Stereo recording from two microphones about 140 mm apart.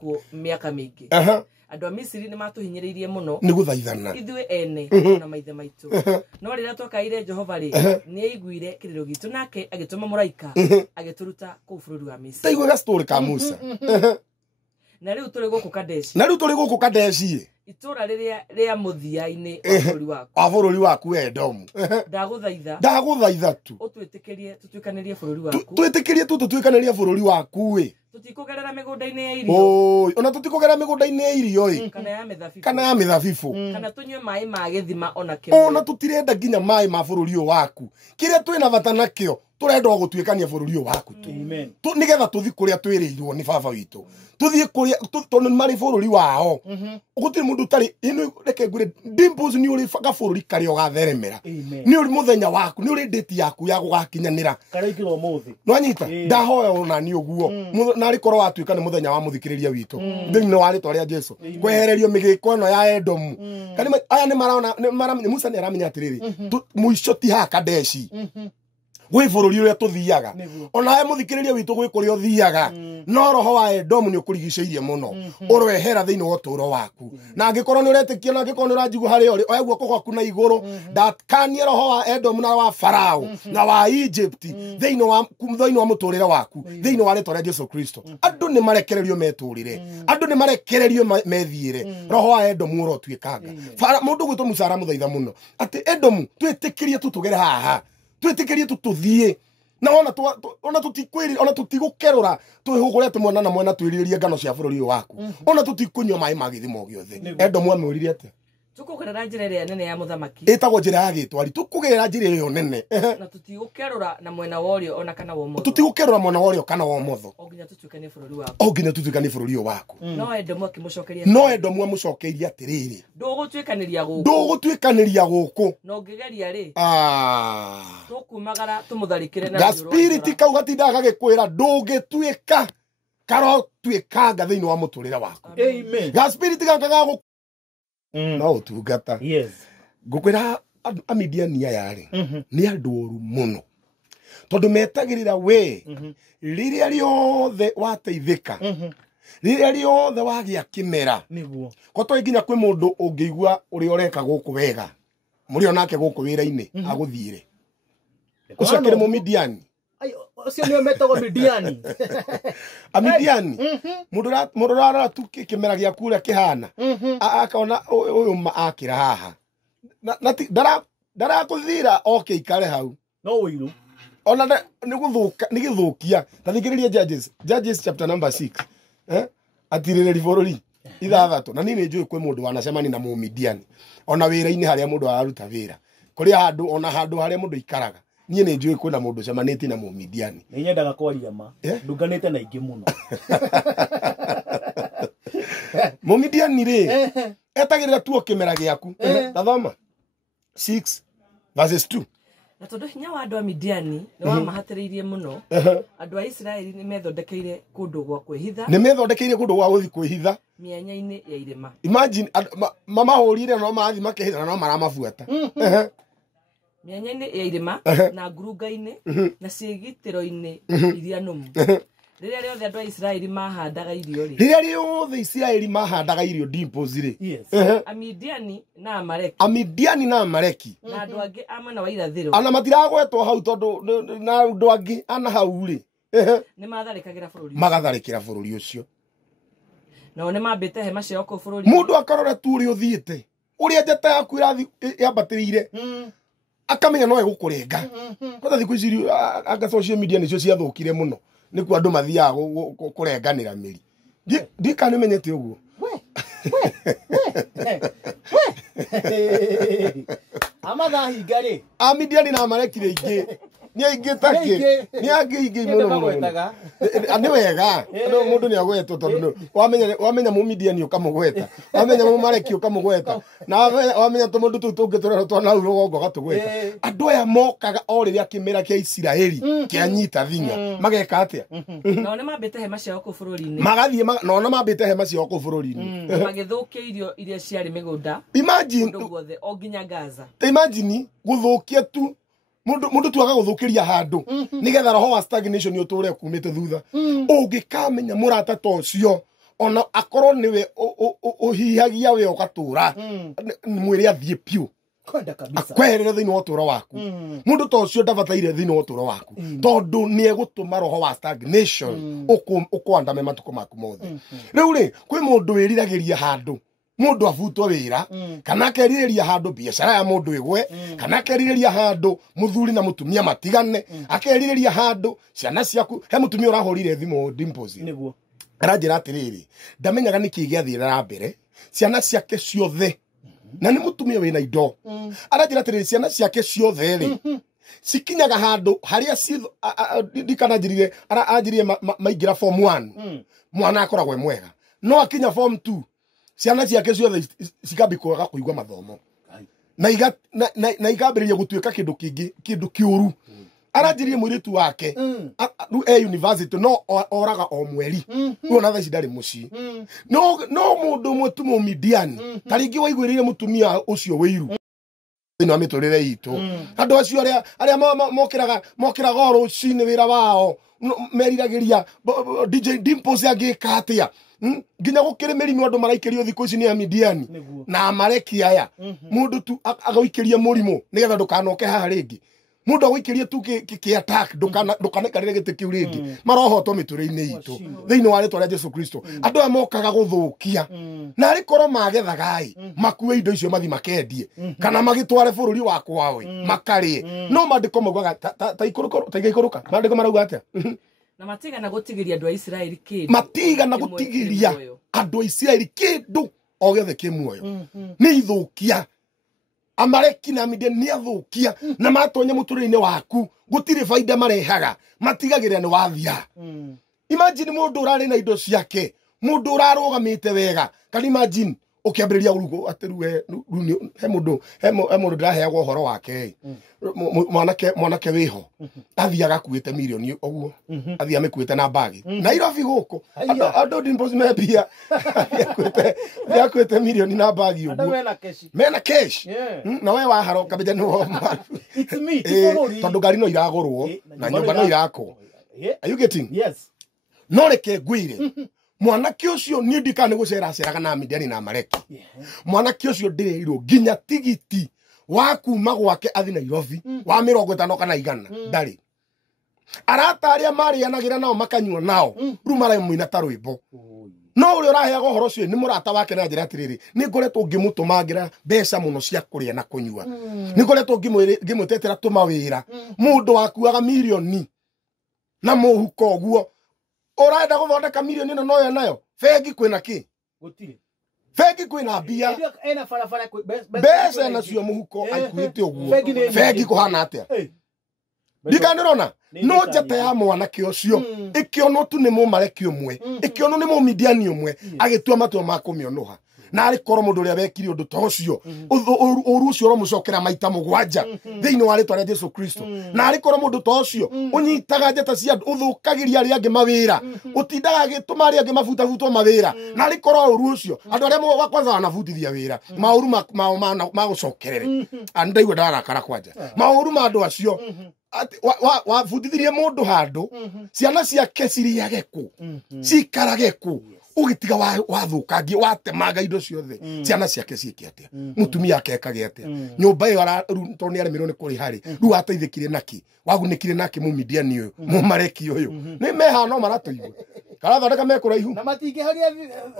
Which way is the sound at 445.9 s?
30° right (ahead or behind).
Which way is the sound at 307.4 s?
30° right (ahead or behind).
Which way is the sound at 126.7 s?
25° right (ahead or behind).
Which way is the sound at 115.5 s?
30° right (ahead or behind).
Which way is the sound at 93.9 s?
25° right (ahead or behind).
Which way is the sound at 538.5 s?
50° right (ahead or behind).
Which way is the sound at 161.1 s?
20° right (ahead or behind).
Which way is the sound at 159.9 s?
60° right (ahead or behind).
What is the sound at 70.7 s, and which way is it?
Speech, 25° right (ahead or behind).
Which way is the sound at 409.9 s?
25° right (ahead or behind).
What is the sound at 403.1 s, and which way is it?
Speech, 25° right (ahead or behind).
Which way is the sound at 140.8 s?
25° right (ahead or behind).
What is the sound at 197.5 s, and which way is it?
Speech, 25° right (ahead or behind).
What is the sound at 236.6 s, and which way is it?
Speech, 20° left (ahead or behind).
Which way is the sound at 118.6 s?
30° right (ahead or behind).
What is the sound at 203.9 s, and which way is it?
Speech, 25° right (ahead or behind).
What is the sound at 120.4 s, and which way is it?
Speech, 20° left (ahead or behind).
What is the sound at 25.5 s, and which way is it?
Speech, 30° right (ahead or behind).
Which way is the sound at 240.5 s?
20° left (ahead or behind).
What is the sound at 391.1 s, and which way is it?
Speech, 25° right (ahead or behind).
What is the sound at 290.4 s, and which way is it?
Speech, 30° right (ahead or behind).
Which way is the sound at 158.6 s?
25° right (ahead or behind).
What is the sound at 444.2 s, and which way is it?
Speech, 25° right (ahead or behind).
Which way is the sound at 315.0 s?
30° right (ahead or behind).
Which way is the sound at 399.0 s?
25° right (ahead or behind).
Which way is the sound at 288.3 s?
25° right (ahead or behind).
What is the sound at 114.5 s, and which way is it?
Speech, 10° left (ahead or behind).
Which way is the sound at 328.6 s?
30° right (ahead or behind).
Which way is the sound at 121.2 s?
30° right (ahead or behind).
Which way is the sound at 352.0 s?
35° right (ahead or behind).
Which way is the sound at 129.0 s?
20° right (ahead or behind).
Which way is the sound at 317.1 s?
35° right (ahead or behind).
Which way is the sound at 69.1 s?
30° right (ahead or behind).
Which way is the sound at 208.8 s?
25° right (ahead or behind).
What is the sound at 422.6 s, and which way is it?
Speech, 25° right (ahead or behind).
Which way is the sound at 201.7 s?
25° right (ahead or behind).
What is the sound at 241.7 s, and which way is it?
Speech, 30° right (ahead or behind).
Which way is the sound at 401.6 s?
25° left (ahead or behind).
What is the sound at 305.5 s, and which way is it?
Speech, 25° right (ahead or behind).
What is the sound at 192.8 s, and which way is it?
Cough, 30° right (ahead or behind).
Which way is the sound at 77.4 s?
25° right (ahead or behind).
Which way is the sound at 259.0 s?
25° right (ahead or behind).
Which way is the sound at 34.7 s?
20° left (ahead or behind).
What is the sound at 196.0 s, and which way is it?
Speech, 30° right (ahead or behind).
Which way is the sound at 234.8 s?
20° right (ahead or behind).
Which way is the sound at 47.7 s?
30° right (ahead or behind).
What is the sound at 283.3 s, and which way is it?
Speech, 25° right (ahead or behind).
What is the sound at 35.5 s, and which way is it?
Speech, 25° right (ahead or behind).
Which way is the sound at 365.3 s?
30° right (ahead or behind).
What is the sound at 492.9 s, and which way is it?
Speech, 25° right (ahead or behind).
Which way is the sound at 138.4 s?
25° right (ahead or behind).